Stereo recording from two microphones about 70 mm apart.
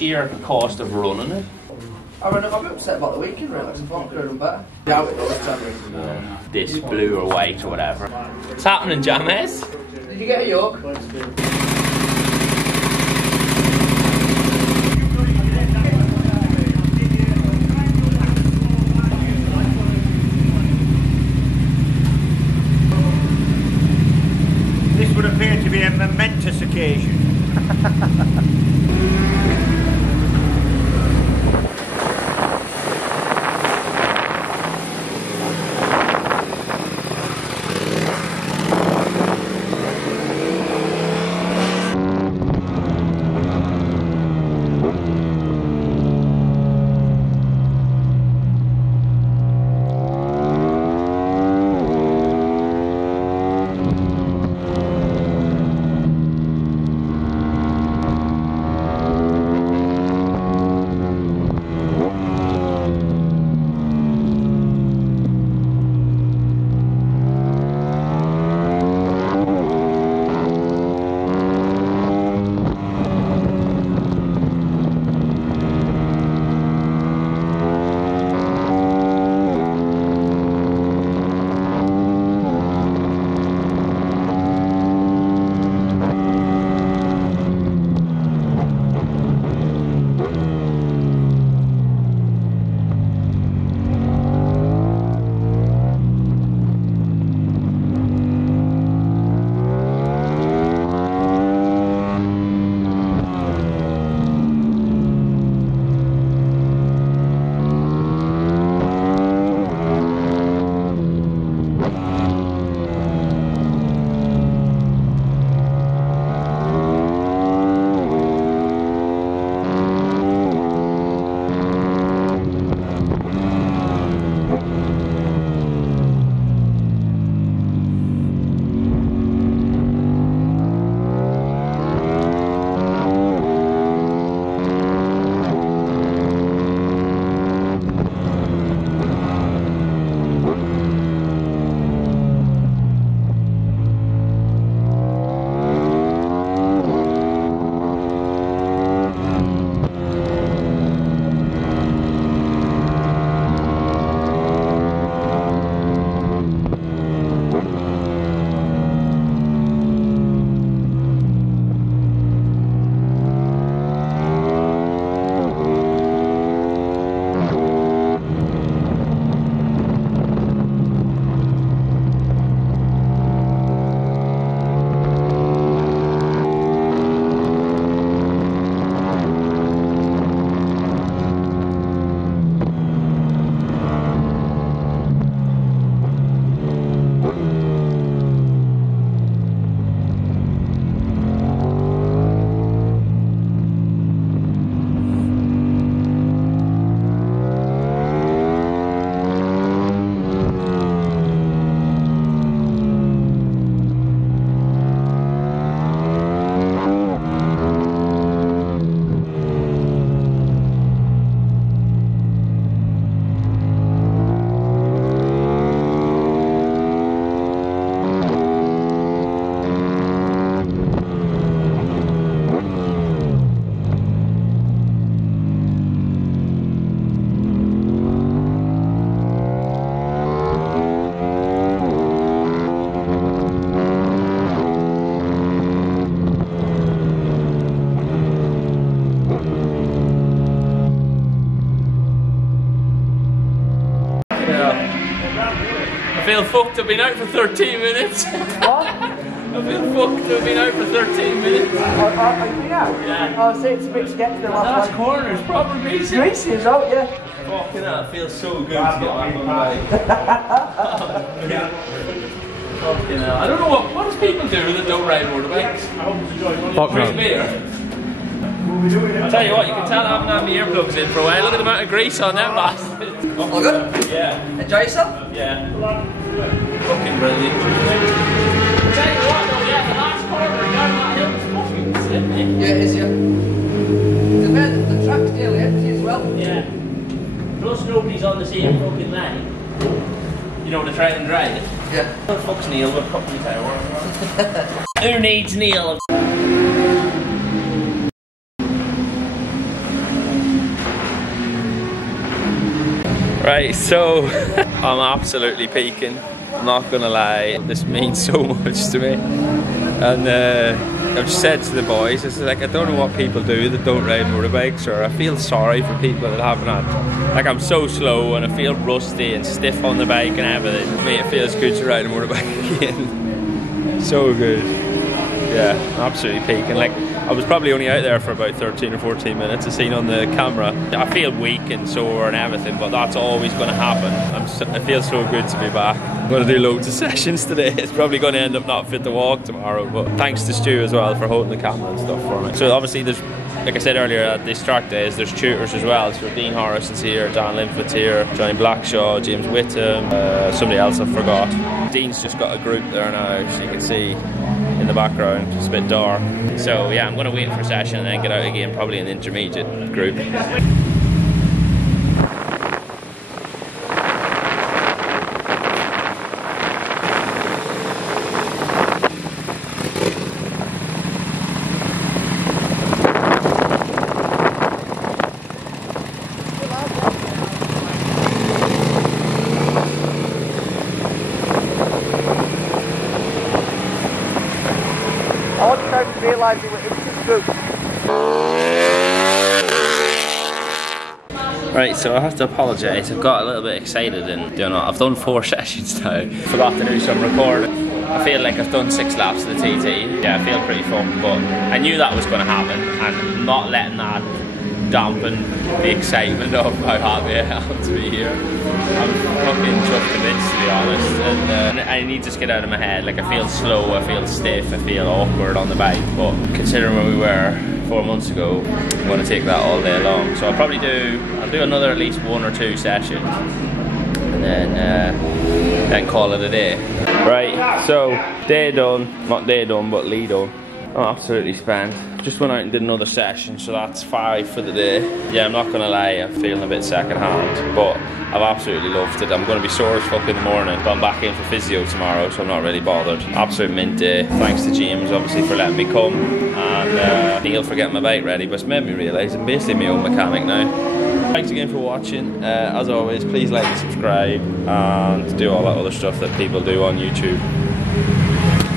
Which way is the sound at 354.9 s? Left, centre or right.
Right.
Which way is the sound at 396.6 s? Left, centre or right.
Right.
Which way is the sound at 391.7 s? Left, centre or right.
Centre.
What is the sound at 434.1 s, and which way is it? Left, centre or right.
Speech, centre.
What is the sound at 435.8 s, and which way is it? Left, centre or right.
Speech, centre.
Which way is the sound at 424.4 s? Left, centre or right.
Centre.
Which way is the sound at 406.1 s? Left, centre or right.
Centre.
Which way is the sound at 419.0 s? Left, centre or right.
Right.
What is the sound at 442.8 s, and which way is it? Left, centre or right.
Speech, right.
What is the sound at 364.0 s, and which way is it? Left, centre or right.
Wind noise, right.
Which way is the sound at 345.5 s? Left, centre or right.
Right.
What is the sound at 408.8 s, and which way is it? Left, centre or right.
Speech, right.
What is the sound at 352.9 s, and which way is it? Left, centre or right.
Speech, right.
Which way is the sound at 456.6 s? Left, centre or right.
Centre.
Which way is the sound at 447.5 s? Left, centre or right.
Centre.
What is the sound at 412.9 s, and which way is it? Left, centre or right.
Speech, right.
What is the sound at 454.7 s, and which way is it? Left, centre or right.
Speech, centre.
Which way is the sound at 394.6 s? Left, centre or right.
Centre.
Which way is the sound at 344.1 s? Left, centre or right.
Centre.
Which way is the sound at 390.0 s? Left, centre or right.
Centre.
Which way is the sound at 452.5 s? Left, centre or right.
Centre.